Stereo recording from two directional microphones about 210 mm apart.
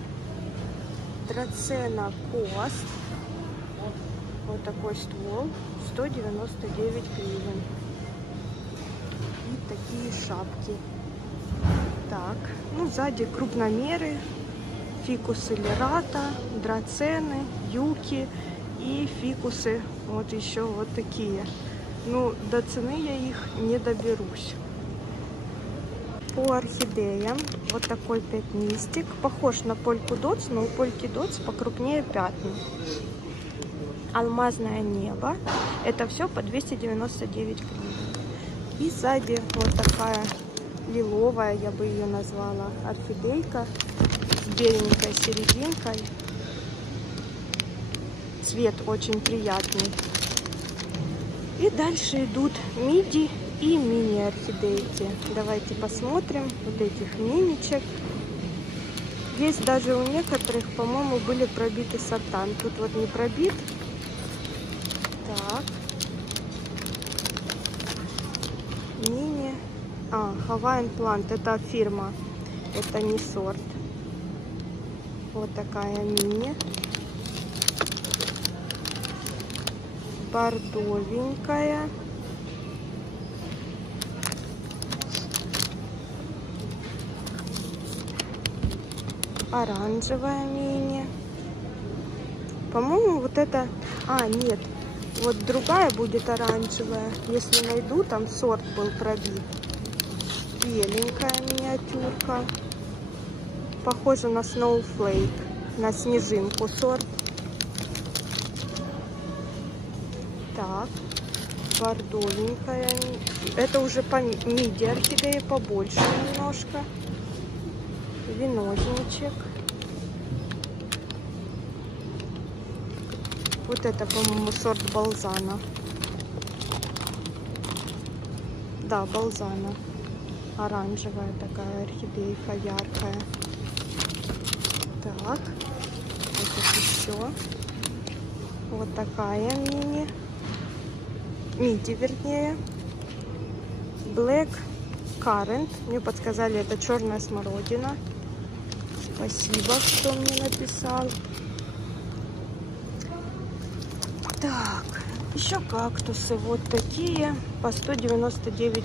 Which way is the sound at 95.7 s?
5° right (ahead or behind).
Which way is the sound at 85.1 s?
15° right (ahead or behind).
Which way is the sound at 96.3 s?
15° right (ahead or behind).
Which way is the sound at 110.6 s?
5° left (ahead or behind).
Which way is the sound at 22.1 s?
5° right (ahead or behind).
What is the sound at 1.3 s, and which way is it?
Speech, 10° right (ahead or behind).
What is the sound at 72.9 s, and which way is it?
Speech, 15° right (ahead or behind).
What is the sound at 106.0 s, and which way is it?
A woman's voice, 15° right (ahead or behind).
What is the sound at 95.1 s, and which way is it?
A woman's voice, 15° right (ahead or behind).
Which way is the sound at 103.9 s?
Centre (ahead or behind).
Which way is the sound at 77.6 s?
15° right (ahead or behind).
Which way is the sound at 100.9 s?
40° right (ahead or behind).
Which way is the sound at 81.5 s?
Centre (ahead or behind).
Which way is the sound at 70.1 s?
Centre (ahead or behind).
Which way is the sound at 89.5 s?
Centre (ahead or behind).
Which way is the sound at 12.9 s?
10° right (ahead or behind).